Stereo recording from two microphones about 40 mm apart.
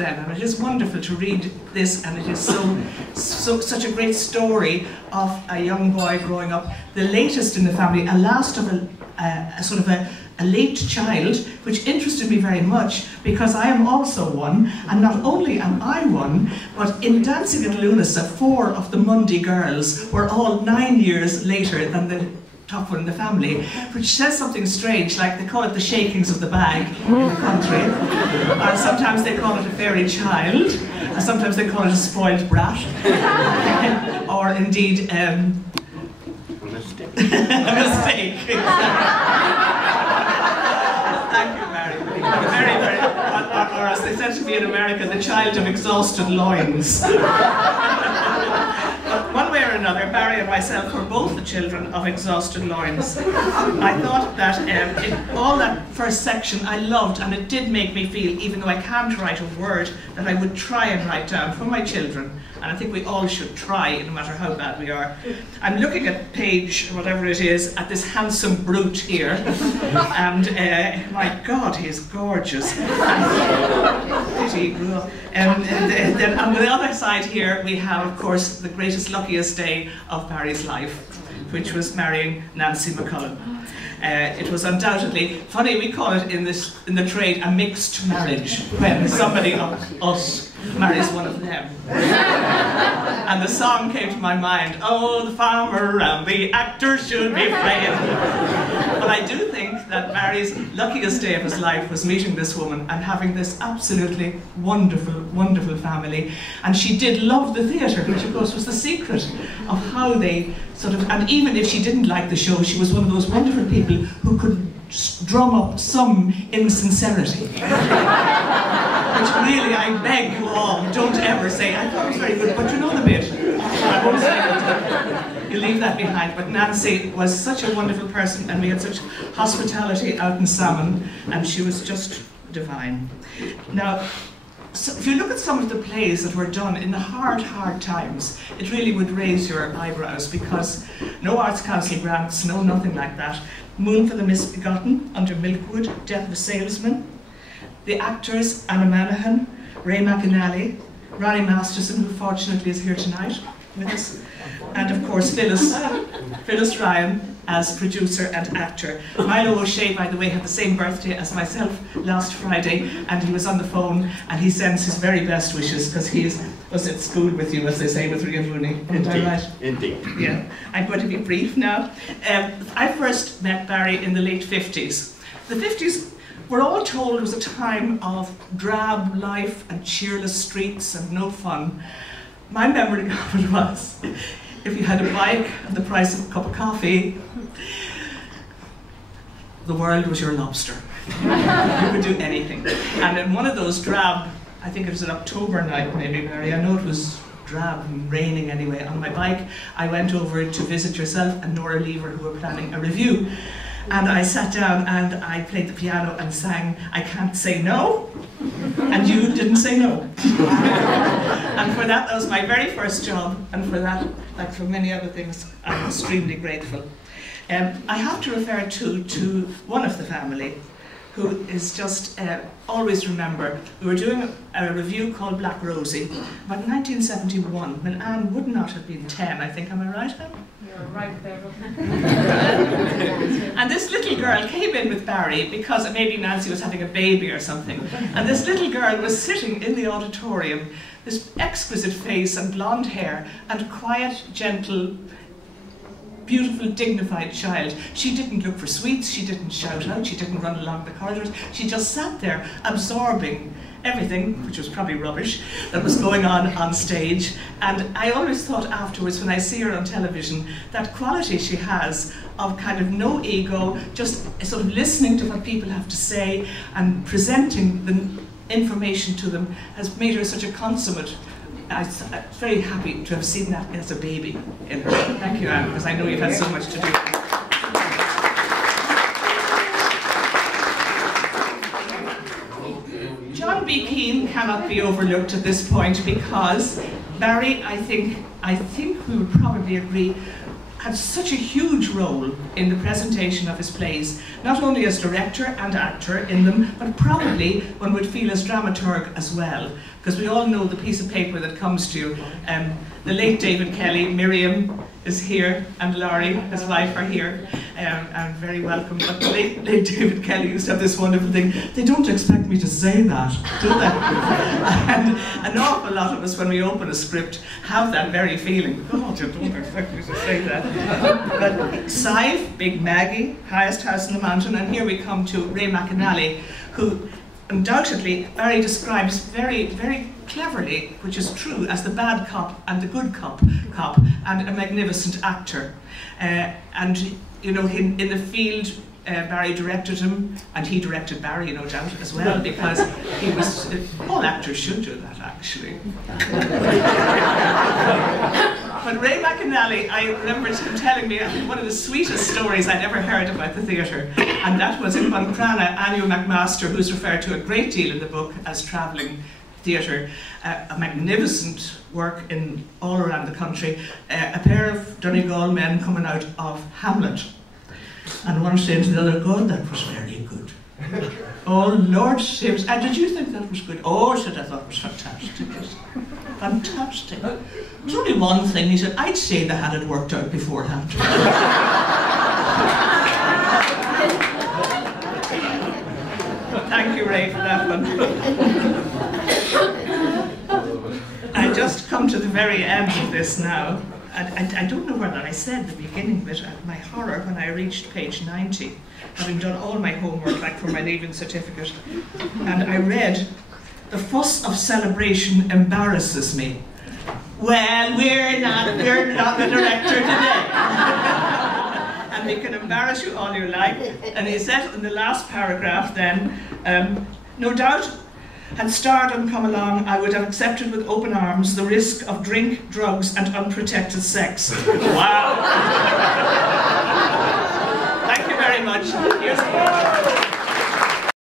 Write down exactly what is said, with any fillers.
And it is wonderful to read this, and it is so, so such a great story of a young boy growing up, the latest in the family, a last of a, a, a sort of a, a late child, which interested me very much because I am also one, and not only am I one, but in Dancing at Lughnasa, four of the Mundy girls were all nine years later than the top one in the family, which says something strange, like they call it the shakings of the bag in the country. Uh, sometimes they call it a fairy child, uh, sometimes they call it a spoiled brat, or indeed um, a mistake. a mistake. Thank you, Mary. Very, very, or, or, or as they said to me in America, the child of exhausted loins. One way or another, Barry and myself were both the children of exhausted loins. I thought that um, it, all that first section I loved, and it did make me feel, even though I can't write a word, that I would try and write down for my children. And I think we all should try, no matter how bad we are. I'm looking at page, whatever it is, at this handsome brute here. And uh, my God, he's gorgeous. Pity he grew up. Um, and then on the other side here, we have, of course, the greatest, luckiest day of Barry's life, which was marrying Nancy McCullum. Uh, it was undoubtedly, funny, we call it in this in the trade a mixed marriage, when somebody of us marries one of them. And the song came to my mind, oh, the farmer and the actor should be friends. But I do think that Barry's luckiest day of his life was meeting this woman and having this absolutely wonderful, wonderful family. And she did love the theatre, which of course was the secret of how they sort of, and even if she didn't like the show, she was one of those wonderful people who could drum up some insincerity. Which really, I beg you all, don't ever say, I thought it was very good, but you know the bit. I won't say it. You leave that behind. But Nancy was such a wonderful person, and we had such hospitality out in Salmon, and she was just divine. Now, so if you look at some of the plays that were done in the hard, hard times, it really would raise your eyebrows, because no Arts Council grants, no nothing like that. Moon for the Misbegotten, under Milkwood, Death of a Salesman. The actors, Anna Manahan, Ray McAnally, Ronnie Masterson, who fortunately is here tonight with us, and of course Phyllis, Phyllis Ryan as producer and actor. Milo O'Shea, by the way, had the same birthday as myself last Friday, and he was on the phone, and he sends his very best wishes, because he is, was at school with you, as they say, with Ria Rooney. Isn't that right? Indeed. Yeah. I'm going to be brief now. Um, I first met Barry in the late fifties. The fifties, we're all told, it was a time of drab life and cheerless streets and no fun. My memory of it was, if you had a bike and the price of a cup of coffee, the world was your lobster. You could do anything. And in one of those drab, I think it was an October night maybe, Mary, I know it was drab and raining anyway, on my bike, I went over to visit yourself and Nora Lever, who were planning a review. And I sat down and I played the piano and sang I Can't Say No, and you didn't say no. And for that, that was my very first job, and for that, like for many other things, I'm extremely grateful. Um, I have to refer to, to one of the family, who is just uh, always remember, we were doing a review called Black Rosie about nineteen seventy-one, when Anne would not have been ten, I think. Am I right, Anne? You're right there, and this little girl came in with Barry because maybe Nancy was having a baby or something, and this little girl was sitting in the auditorium, this exquisite face and blonde hair and quiet, gentle, beautiful, dignified child. She didn't look for sweets, she didn't shout out, she didn't run along the corridors, she just sat there absorbing everything, which was probably rubbish, that was going on on stage. And I always thought afterwards, when I see her on television, that quality she has of kind of no ego, just sort of listening to what people have to say and presenting the information to them, has made her such a consummate. I'm very happy to have seen that as a baby in her. Thank you, Anne, because I know you've had so much to do. John B. Keane cannot be overlooked at this point because Barry, I think, I think we would probably agree, had such a huge role in the presentation of his plays, not only as director and actor in them, but probably one would feel as dramaturg as well, because we all know the piece of paper that comes to you. Um, the late David Kelly, Miriam is here, and Laurie, his wife, are here, um, and very welcome. But the late, late David Kelly used to have this wonderful thing, they don't expect me to say that, do they? And an awful lot of us, when we open a script, have that very feeling, oh, they don't expect me to say that. But Sive, Big Maggie, Highest House in the Mountain, and here we come to Ray McAnally, who undoubtedly Barry describes very, very cleverly, which is true, as the bad cop and the good cop, cop and a magnificent actor. Uh, and, you know, in, in the field, uh, Barry directed him, and he directed Barry, no doubt, as well, because he was, uh, all actors should do that, actually. But Ray McAnally, I remember him telling me one of the sweetest stories I'd ever heard about the theatre, and that was in Buncrana, Anu McMaster, who's referred to a great deal in the book as travelling theatre, uh, a magnificent work in all around the country, uh, a pair of Donegal men coming out of Hamlet, and one saying to the other, God, that was very good. Oh, Lord saves, and did you think that was good? Oh, I said, I thought it was fantastic. Fantastic. There's only one thing, he said, I'd say they had it worked out beforehand. Thank you, Ray, for that one. I just come to the very end of this now. And I, I don't know whether I said the beginning bit, my horror when I reached page ninety, having done all my homework, like for my leaving certificate, and I read, the fuss of celebration embarrasses me. Well, we're not, we're not the director today. And we can embarrass you all you like. And he said in the last paragraph then, um, no doubt, had stardom come along, I would have accepted with open arms the risk of drink, drugs, and unprotected sex. Wow! Thank you very much. Here's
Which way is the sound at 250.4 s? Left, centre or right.
Centre.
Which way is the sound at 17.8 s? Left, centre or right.
Centre.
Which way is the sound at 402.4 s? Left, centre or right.
Centre.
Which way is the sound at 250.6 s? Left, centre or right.
Centre.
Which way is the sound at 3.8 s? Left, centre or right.
Centre.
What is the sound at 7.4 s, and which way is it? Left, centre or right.
Speech, right.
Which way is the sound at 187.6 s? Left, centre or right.
Centre.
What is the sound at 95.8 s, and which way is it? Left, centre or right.
Speech, centre.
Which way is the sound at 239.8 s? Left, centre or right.
Centre.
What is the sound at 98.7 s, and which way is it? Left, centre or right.
A man's voice, right.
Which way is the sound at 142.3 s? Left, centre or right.
Right.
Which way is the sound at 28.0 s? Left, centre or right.
Right.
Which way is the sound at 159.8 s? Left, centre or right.
Centre.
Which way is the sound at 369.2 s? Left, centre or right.
Right.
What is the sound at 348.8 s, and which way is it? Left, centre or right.
Speech, centre.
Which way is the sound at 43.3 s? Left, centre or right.
Right.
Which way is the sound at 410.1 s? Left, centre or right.
Right.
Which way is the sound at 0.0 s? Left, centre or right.
Centre.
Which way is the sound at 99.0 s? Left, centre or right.
Centre.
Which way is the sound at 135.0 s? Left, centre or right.
Right.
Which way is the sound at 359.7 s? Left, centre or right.
Centre.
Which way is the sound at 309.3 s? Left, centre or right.
Centre.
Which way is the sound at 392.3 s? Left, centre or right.
Centre.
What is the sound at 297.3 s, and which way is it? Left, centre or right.
Speech, centre.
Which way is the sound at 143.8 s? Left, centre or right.
Centre.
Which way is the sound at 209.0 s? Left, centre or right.
Right.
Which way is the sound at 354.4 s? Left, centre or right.
Centre.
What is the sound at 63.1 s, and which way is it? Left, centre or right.
Speech, centre.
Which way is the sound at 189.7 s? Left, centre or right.
Centre.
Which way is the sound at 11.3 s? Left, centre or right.
Right.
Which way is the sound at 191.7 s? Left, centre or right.
Centre.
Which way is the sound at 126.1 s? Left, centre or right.
Centre.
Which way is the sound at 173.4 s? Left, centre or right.
Centre.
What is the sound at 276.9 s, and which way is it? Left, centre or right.
Speech, right.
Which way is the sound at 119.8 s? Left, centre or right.
Centre.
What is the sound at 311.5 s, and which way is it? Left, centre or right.
A woman's voice, centre.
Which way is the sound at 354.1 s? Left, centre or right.
Centre.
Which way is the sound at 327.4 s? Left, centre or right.
Centre.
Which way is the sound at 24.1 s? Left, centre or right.
Centre.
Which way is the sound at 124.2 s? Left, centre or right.
Right.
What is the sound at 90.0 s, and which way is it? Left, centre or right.
A man's voice, right.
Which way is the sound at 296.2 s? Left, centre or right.
Right.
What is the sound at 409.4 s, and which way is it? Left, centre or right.
A man's voice, right.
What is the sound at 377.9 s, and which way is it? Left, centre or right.
A man's voice, centre.